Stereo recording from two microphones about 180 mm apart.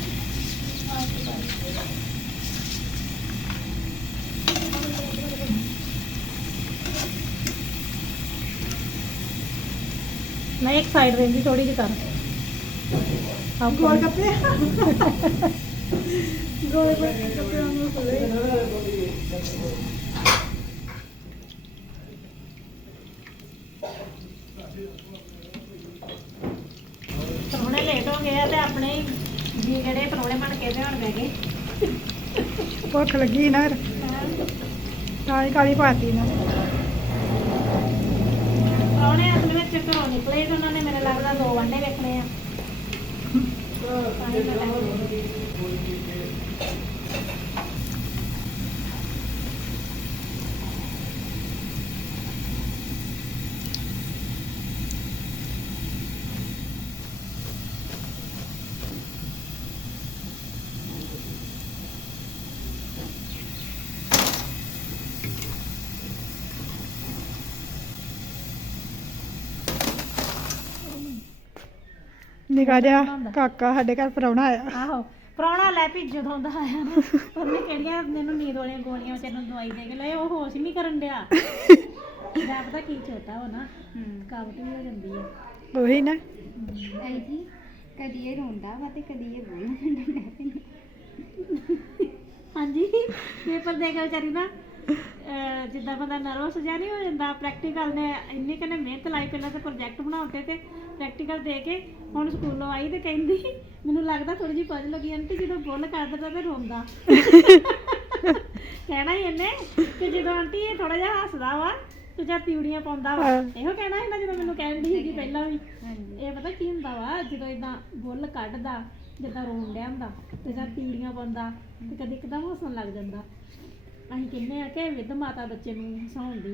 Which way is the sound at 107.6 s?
25° left (ahead or behind).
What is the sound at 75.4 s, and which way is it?
A woman's voice, 20° left (ahead or behind).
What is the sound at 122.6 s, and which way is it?
Speech, 20° left (ahead or behind).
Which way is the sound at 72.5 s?
5° left (ahead or behind).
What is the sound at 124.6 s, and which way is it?
A woman's voice, 25° left (ahead or behind).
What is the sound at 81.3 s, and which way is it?
A woman's voice, 10° left (ahead or behind).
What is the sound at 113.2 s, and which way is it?
Speech, 10° left (ahead or behind).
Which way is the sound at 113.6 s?
25° left (ahead or behind).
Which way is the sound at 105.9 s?
25° left (ahead or behind).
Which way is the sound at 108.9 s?
25° left (ahead or behind).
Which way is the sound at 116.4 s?
25° left (ahead or behind).